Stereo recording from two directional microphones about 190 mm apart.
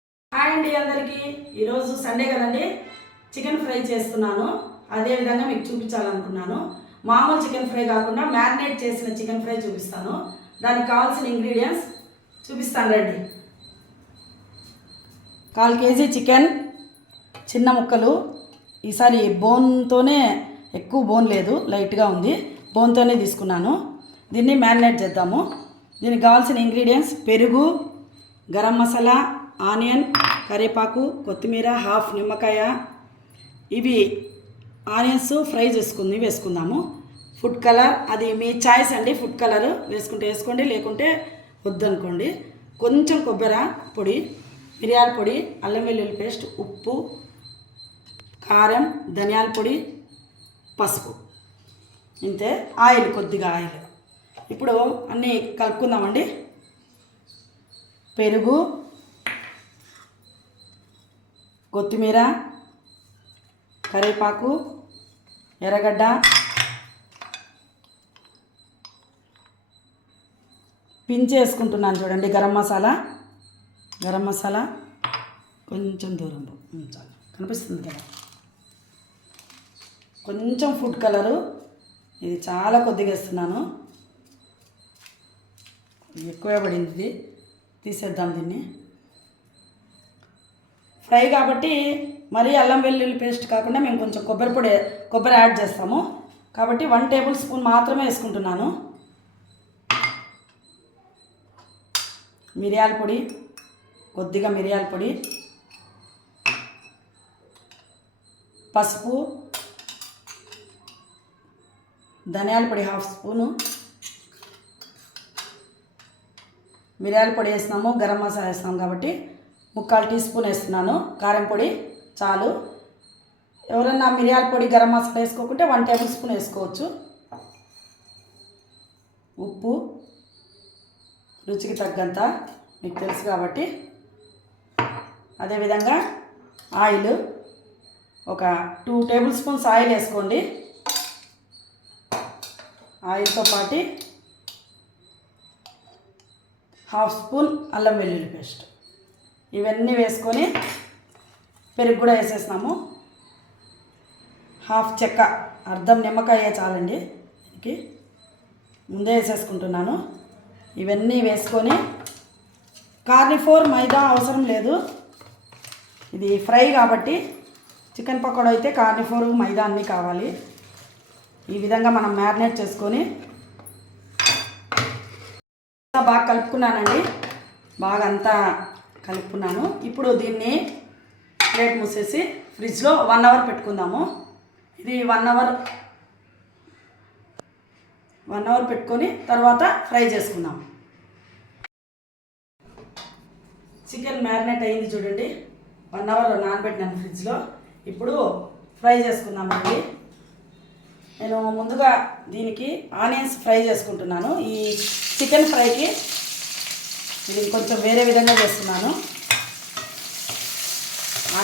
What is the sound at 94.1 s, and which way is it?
Speech, 35° left (ahead or behind).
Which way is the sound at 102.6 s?
30° left (ahead or behind).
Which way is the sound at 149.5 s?
20° left (ahead or behind).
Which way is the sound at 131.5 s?
25° left (ahead or behind).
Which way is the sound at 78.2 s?
30° right (ahead or behind).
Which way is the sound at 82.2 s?
30° left (ahead or behind).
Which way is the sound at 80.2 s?
30° left (ahead or behind).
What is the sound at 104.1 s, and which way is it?
A woman's voice, 30° left (ahead or behind).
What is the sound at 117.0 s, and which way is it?
A woman's voice, 20° left (ahead or behind).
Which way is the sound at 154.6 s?
30° left (ahead or behind).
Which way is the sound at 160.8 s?
25° left (ahead or behind).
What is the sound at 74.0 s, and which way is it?
A woman's voice, 30° left (ahead or behind).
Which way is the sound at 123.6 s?
25° left (ahead or behind).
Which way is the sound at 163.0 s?
35° left (ahead or behind).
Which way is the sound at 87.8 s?
30° left (ahead or behind).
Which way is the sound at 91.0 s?
35° left (ahead or behind).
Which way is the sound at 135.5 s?
20° left (ahead or behind).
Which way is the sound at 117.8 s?
20° left (ahead or behind).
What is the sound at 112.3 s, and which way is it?
A woman's voice, 25° left (ahead or behind).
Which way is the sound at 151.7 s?
20° left (ahead or behind).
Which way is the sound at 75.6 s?
40° left (ahead or behind).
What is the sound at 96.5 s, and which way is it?
A woman's voice, 25° left (ahead or behind).